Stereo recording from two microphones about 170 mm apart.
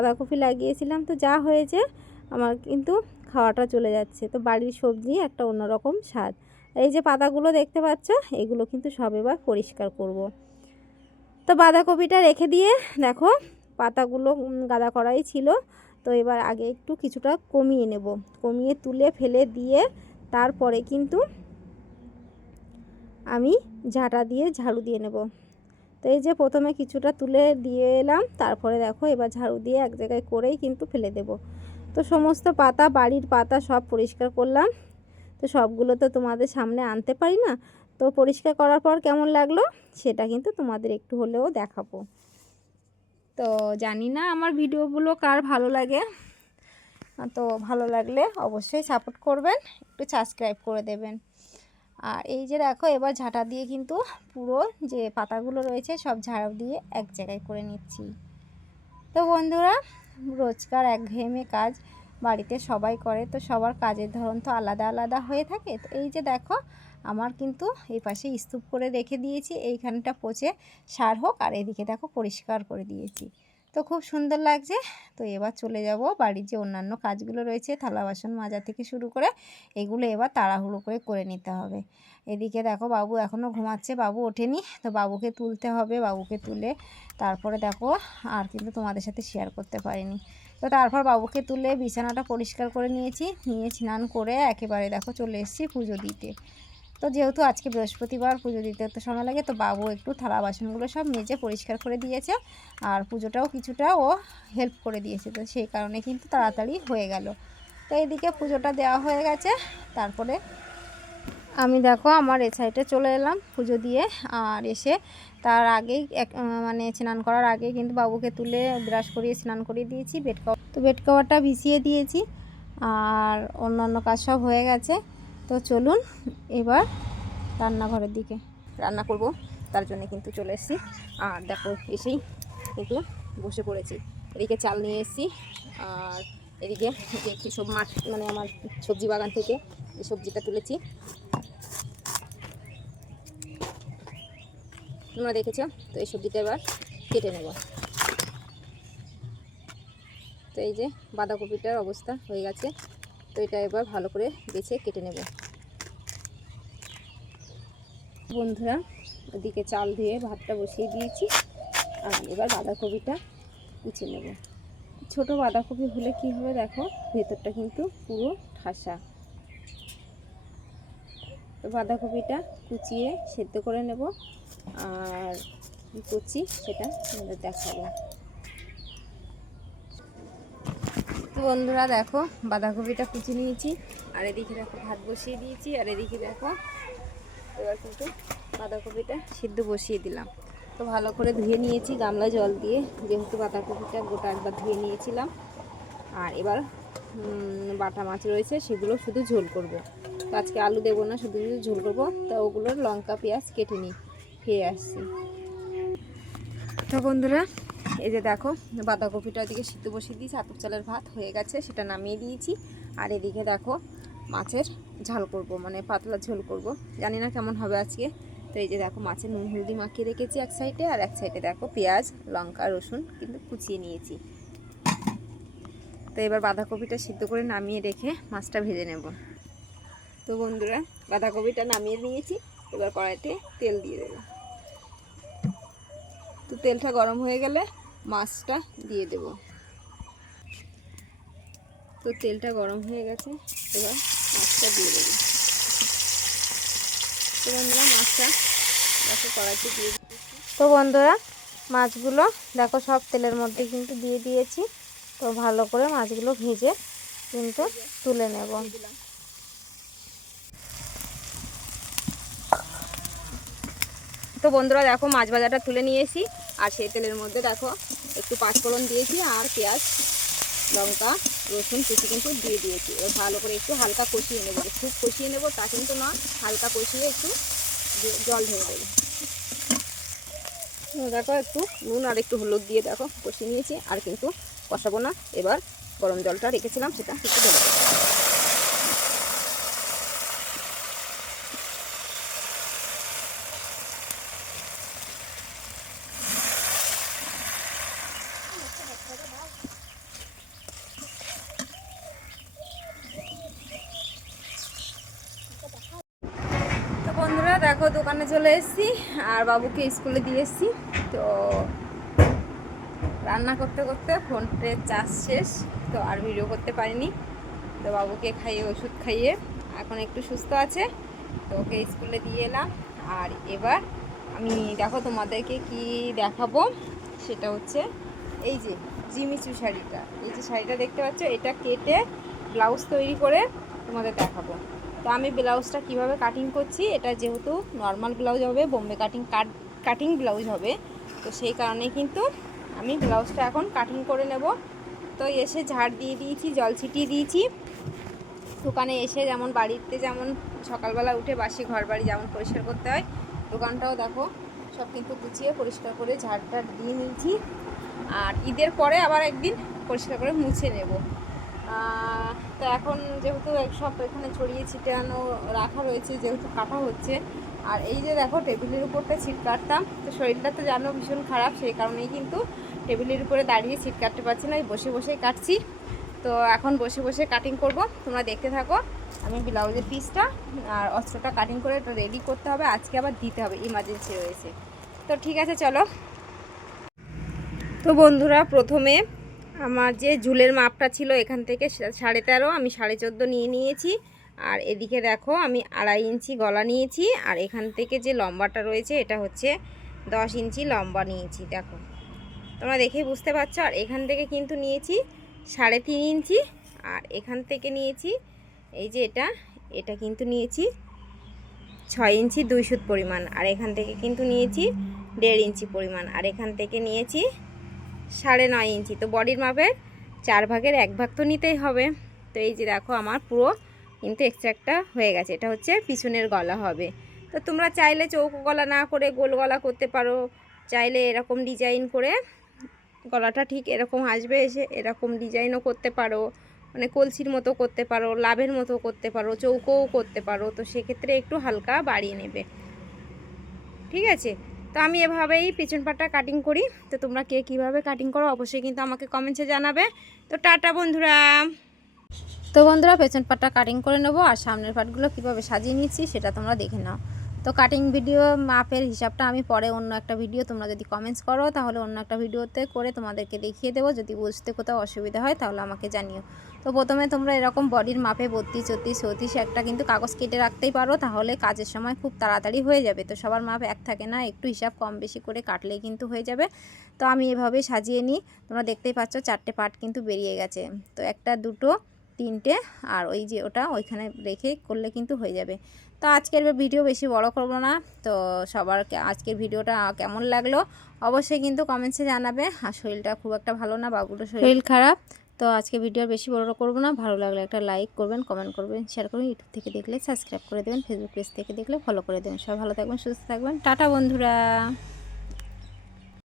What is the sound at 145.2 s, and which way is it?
Speech, centre (ahead or behind).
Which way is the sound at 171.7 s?
10° right (ahead or behind).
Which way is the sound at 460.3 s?
20° left (ahead or behind).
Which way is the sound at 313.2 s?
15° right (ahead or behind).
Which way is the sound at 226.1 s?
15° right (ahead or behind).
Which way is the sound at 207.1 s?
Centre (ahead or behind).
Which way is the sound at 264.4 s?
Centre (ahead or behind).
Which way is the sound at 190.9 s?
25° right (ahead or behind).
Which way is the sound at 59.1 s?
10° left (ahead or behind).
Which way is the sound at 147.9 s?
10° left (ahead or behind).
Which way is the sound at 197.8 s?
10° right (ahead or behind).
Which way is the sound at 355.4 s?
25° right (ahead or behind).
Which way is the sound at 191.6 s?
5° right (ahead or behind).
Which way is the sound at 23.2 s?
15° left (ahead or behind).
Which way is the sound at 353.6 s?
25° right (ahead or behind).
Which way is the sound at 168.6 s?
10° right (ahead or behind).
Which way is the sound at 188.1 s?
90° right.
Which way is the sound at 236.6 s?
25° right (ahead or behind).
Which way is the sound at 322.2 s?
10° right (ahead or behind).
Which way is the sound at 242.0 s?
45° right (ahead or behind).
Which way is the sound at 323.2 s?
5° right (ahead or behind).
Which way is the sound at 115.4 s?
Centre (ahead or behind).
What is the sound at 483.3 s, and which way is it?
A woman's voice, 15° left (ahead or behind).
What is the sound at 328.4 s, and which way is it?
Speech, 15° right (ahead or behind).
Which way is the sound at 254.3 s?
20° left (ahead or behind).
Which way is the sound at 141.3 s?
10° left (ahead or behind).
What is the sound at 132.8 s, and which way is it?
A woman's voice, 15° right (ahead or behind).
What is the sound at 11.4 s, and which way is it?
A woman's voice, 10° left (ahead or behind).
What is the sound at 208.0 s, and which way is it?
A woman's voice, 15° right (ahead or behind).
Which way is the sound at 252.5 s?
25° left (ahead or behind).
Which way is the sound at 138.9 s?
Centre (ahead or behind).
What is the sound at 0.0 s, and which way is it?
A woman's voice, 10° left (ahead or behind).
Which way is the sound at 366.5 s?
10° right (ahead or behind).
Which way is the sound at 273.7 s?
30° left (ahead or behind).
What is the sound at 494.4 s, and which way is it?
A woman's voice, 35° left (ahead or behind).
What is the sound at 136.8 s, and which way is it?
A woman's voice, 20° right (ahead or behind).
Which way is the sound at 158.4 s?
15° right (ahead or behind).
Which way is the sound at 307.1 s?
5° right (ahead or behind).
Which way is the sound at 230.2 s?
35° right (ahead or behind).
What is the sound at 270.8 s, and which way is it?
Speech, 25° left (ahead or behind).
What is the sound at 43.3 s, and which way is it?
A woman's voice, centre (ahead or behind).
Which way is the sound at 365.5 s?
30° right (ahead or behind).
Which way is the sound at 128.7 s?
20° right (ahead or behind).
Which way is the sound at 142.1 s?
35° left (ahead or behind).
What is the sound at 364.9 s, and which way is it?
A woman's voice, 15° right (ahead or behind).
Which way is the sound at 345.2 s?
5° right (ahead or behind).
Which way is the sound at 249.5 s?
Centre (ahead or behind).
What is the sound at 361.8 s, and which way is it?
Speech, centre (ahead or behind).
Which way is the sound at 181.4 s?
30° right (ahead or behind).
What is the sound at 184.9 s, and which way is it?
Speech, 45° right (ahead or behind).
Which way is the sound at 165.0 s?
15° right (ahead or behind).